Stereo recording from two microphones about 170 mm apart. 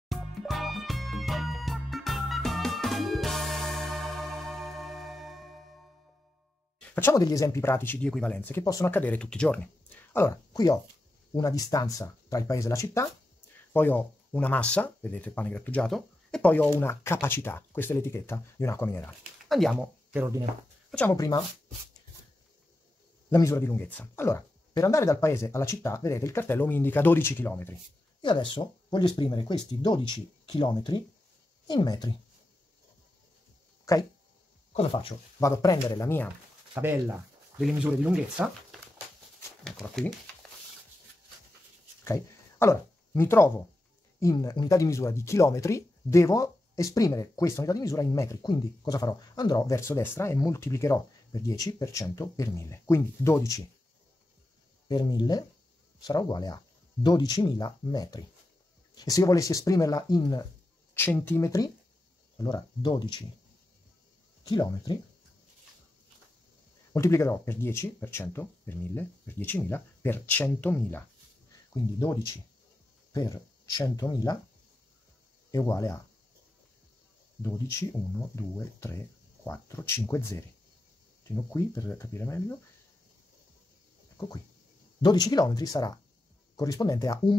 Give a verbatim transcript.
Facciamo degli esempi pratici di equivalenze che possono accadere tutti i giorni. Allora, qui ho una distanza tra il paese e la città, poi ho una massa, vedete pane grattugiato, e poi ho una capacità, questa è l'etichetta di un'acqua minerale. Andiamo per ordine. Facciamo prima la misura di lunghezza. Allora, per andare dal paese alla città, vedete, il cartello mi indica dodici chilometri. Io adesso voglio esprimere questi dodici chilometri in metri. Ok? Cosa faccio? Vado a prendere la mia tabella delle misure di lunghezza, eccola qui, ok? Allora, mi trovo in unità di misura di chilometri, devo esprimere questa unità di misura in metri, quindi cosa farò? Andrò verso destra e moltiplicherò per dieci per cento per mille, quindi dodici per mille sarà uguale a dodicimila metri. E se io volessi esprimerla in centimetri, allora dodici chilometri moltiplicherò per dieci per cento per mille per diecimila per centomila, quindi dodici per centomila è uguale a dodici, uno, due, tre, quattro, cinque zeri. Fino qui per capire meglio, ecco qui. dodici chilometri sarà corrispondente a un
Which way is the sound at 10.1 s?
20° left (ahead or behind).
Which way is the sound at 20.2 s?
20° right (ahead or behind).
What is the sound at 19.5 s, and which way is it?
Speech, centre (ahead or behind).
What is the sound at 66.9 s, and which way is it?
Speech, 15° left (ahead or behind).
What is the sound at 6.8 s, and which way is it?
Speech, 15° left (ahead or behind).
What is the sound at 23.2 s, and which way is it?
Speech, 15° left (ahead or behind).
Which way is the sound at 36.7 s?
10° right (ahead or behind).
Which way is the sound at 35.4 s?
20° left (ahead or behind).